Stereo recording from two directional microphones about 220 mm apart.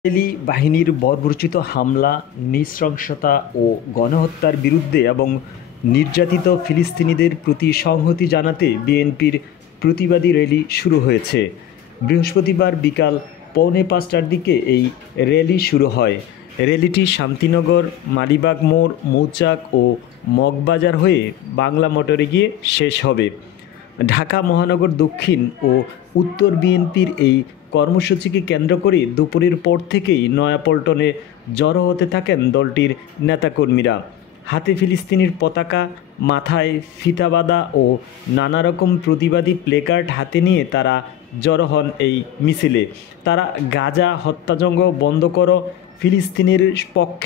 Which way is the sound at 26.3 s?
50° left (ahead or behind).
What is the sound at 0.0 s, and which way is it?
A man's voice, 40° left (ahead or behind).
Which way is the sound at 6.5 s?
45° left (ahead or behind).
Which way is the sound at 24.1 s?
50° left (ahead or behind).